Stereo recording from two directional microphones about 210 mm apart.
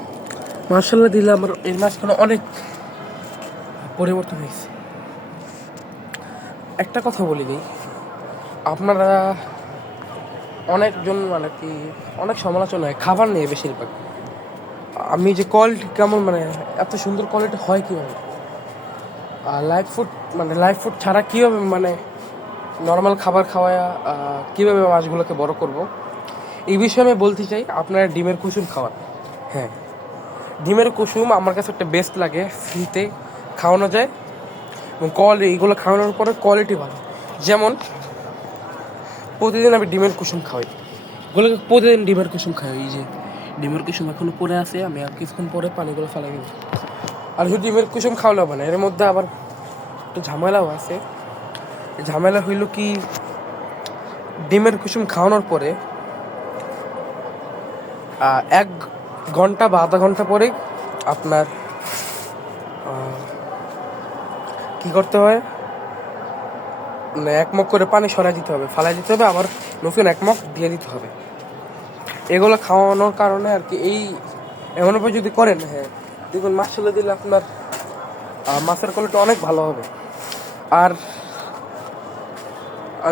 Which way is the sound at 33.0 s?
Centre (ahead or behind).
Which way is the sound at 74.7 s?
10° left (ahead or behind).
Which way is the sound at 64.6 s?
15° right (ahead or behind).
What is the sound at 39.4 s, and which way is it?
Speech, 10° right (ahead or behind).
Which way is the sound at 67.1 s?
15° right (ahead or behind).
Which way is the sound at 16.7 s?
15° left (ahead or behind).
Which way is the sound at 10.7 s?
5° left (ahead or behind).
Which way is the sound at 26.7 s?
5° right (ahead or behind).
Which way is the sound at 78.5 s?
20° left (ahead or behind).